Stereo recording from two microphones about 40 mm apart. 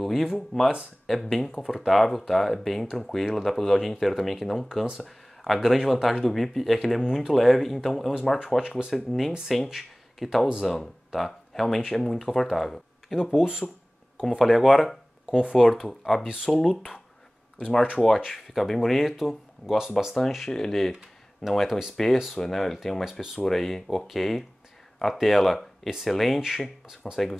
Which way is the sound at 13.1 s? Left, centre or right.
Centre.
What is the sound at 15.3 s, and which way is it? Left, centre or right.
Speech, centre.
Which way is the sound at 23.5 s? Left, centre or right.
Centre.